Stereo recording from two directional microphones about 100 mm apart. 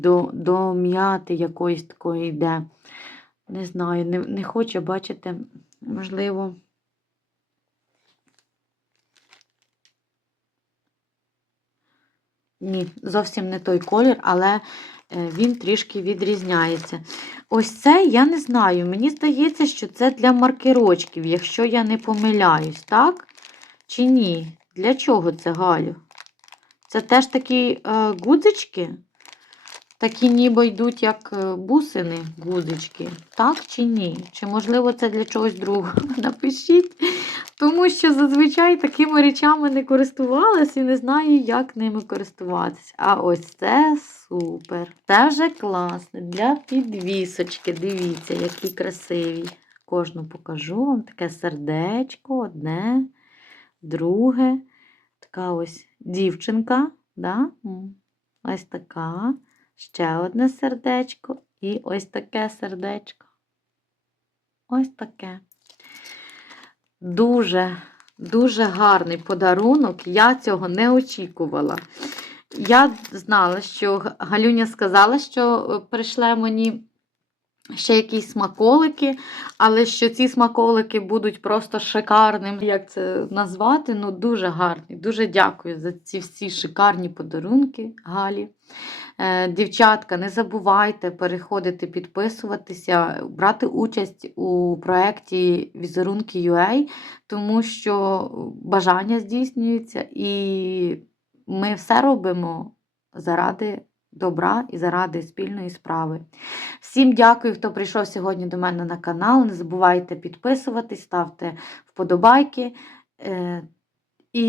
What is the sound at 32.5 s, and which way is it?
Speech, 20° left (ahead or behind).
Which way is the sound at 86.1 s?
45° left (ahead or behind).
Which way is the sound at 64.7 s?
10° left (ahead or behind).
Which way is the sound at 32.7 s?
40° left (ahead or behind).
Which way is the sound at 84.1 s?
20° left (ahead or behind).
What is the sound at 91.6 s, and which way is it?
Speech, 30° left (ahead or behind).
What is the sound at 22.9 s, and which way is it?
Speech, 30° left (ahead or behind).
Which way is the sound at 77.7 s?
45° left (ahead or behind).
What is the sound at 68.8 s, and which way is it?
Speech, 45° left (ahead or behind).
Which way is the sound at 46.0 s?
5° right (ahead or behind).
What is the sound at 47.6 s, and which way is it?
Speech, 15° left (ahead or behind).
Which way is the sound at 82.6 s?
50° left (ahead or behind).